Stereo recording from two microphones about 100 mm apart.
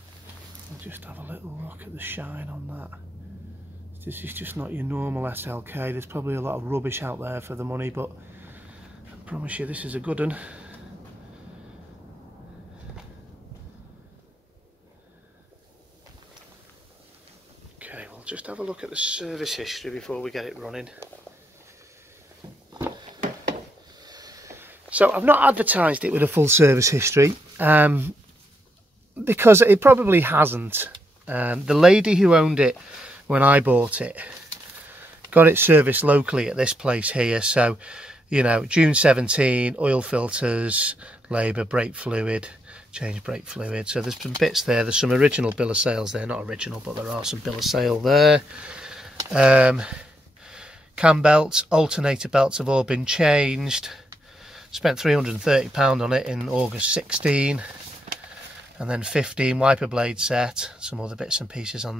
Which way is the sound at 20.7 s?
5° right (ahead or behind).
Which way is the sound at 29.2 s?
25° right (ahead or behind).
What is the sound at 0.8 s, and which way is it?
Speech, 20° right (ahead or behind).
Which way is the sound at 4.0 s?
20° right (ahead or behind).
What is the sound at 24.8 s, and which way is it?
Speech, 15° right (ahead or behind).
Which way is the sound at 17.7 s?
15° right (ahead or behind).